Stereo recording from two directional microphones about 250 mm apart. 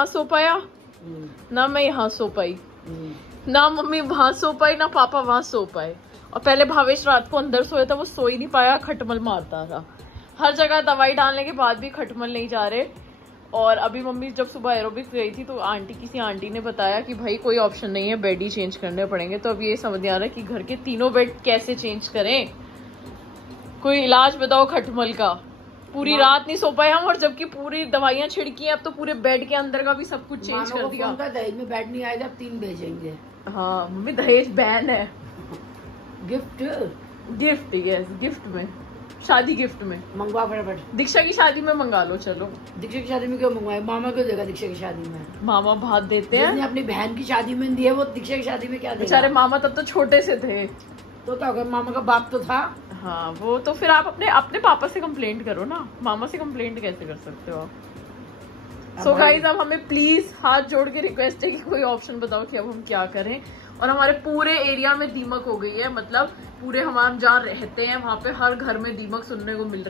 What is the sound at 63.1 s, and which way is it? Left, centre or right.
A woman's voice, centre.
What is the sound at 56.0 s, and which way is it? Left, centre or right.
Speech, centre.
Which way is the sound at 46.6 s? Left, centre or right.
Centre.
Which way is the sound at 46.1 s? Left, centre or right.
Centre.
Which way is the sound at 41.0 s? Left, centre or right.
Left.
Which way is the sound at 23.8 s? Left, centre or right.
Centre.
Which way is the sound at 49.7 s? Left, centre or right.
Left.